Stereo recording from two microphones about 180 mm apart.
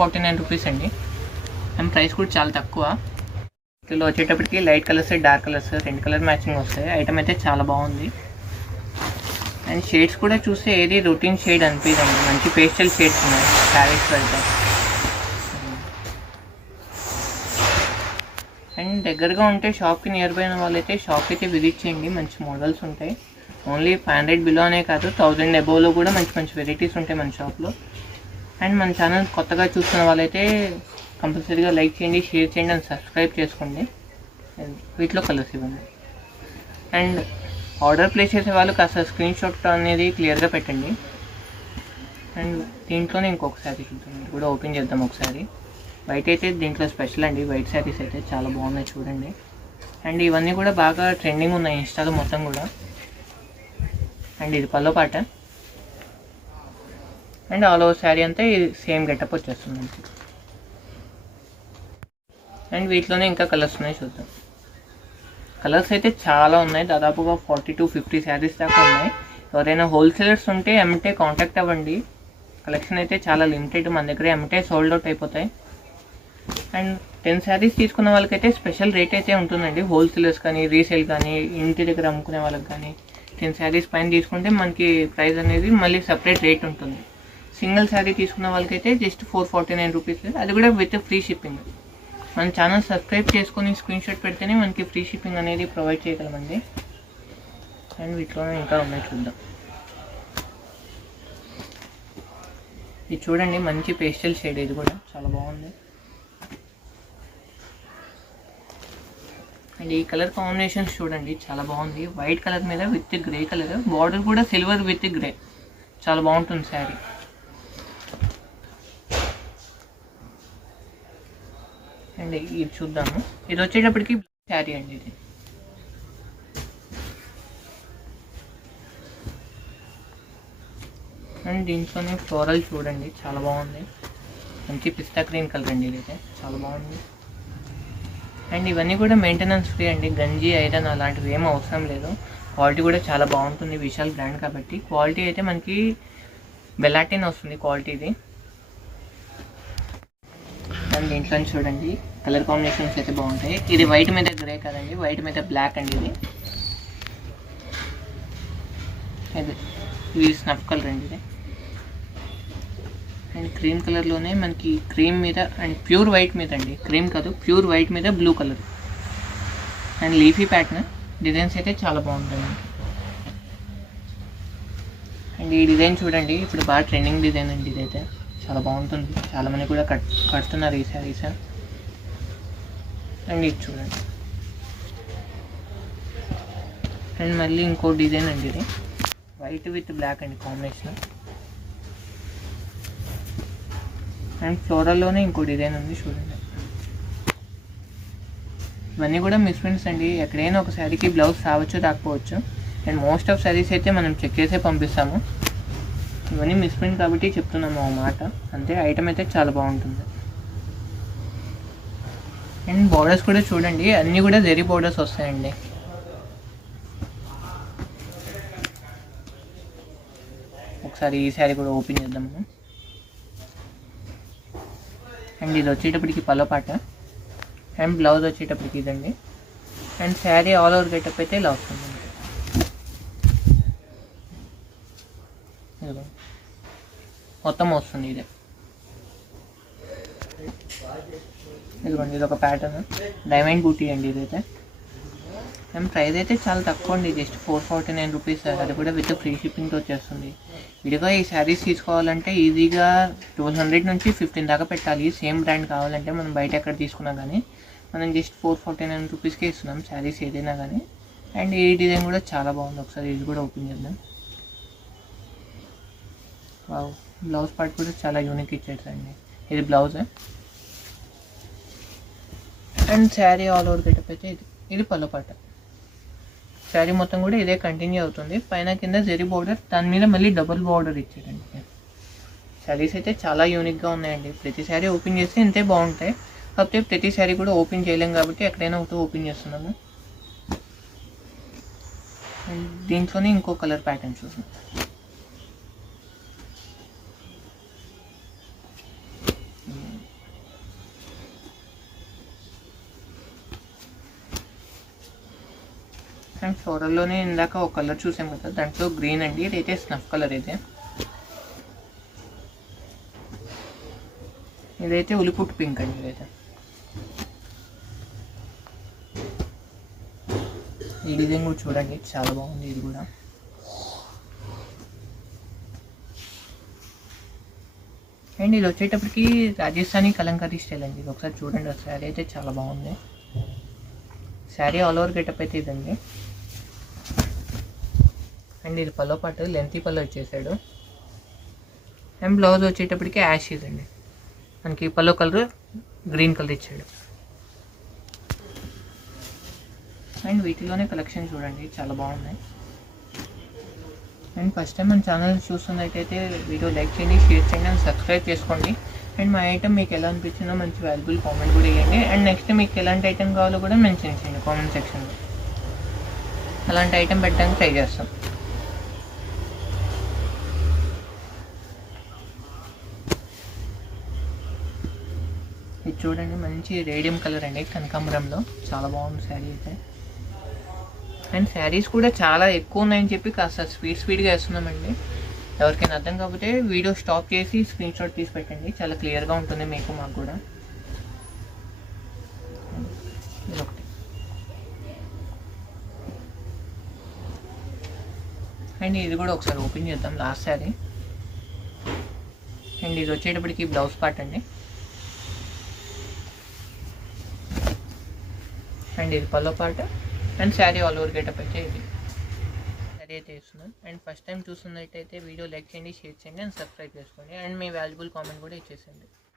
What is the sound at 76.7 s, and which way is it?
Speech, centre (ahead or behind).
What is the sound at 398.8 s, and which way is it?
Speech, centre (ahead or behind).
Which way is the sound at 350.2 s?
5° left (ahead or behind).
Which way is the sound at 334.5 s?
Centre (ahead or behind).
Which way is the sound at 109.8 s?
Centre (ahead or behind).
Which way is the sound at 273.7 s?
20° left (ahead or behind).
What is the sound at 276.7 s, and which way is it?
Speech, 5° right (ahead or behind).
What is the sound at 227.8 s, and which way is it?
Speech, 5° left (ahead or behind).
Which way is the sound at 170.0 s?
Centre (ahead or behind).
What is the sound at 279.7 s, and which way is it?
Speech, 5° left (ahead or behind).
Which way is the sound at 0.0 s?
5° left (ahead or behind).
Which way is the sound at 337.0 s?
Centre (ahead or behind).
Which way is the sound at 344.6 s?
5° left (ahead or behind).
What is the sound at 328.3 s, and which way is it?
Speech, 5° right (ahead or behind).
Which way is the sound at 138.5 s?
5° left (ahead or behind).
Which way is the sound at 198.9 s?
Centre (ahead or behind).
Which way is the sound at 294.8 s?
Centre (ahead or behind).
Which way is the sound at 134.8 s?
Centre (ahead or behind).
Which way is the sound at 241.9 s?
5° left (ahead or behind).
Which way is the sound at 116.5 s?
5° left (ahead or behind).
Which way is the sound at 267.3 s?
15° left (ahead or behind).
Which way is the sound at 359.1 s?
10° left (ahead or behind).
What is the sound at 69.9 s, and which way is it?
Speech, centre (ahead or behind).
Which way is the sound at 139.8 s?
5° left (ahead or behind).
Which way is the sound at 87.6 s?
10° right (ahead or behind).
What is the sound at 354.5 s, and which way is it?
Speech, 20° left (ahead or behind).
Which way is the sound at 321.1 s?
25° left (ahead or behind).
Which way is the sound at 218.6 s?
5° right (ahead or behind).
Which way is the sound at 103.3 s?
10° left (ahead or behind).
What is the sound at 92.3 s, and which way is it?
Speech, centre (ahead or behind).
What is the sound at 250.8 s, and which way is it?
Speech, centre (ahead or behind).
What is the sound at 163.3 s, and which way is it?
Speech, 10° left (ahead or behind).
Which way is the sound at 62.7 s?
5° left (ahead or behind).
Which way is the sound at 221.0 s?
Centre (ahead or behind).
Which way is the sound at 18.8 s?
Centre (ahead or behind).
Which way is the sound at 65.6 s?
Centre (ahead or behind).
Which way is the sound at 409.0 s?
10° left (ahead or behind).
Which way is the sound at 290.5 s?
20° left (ahead or behind).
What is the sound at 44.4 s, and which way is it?
Speech, centre (ahead or behind).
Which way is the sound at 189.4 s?
10° left (ahead or behind).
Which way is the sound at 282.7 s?
Centre (ahead or behind).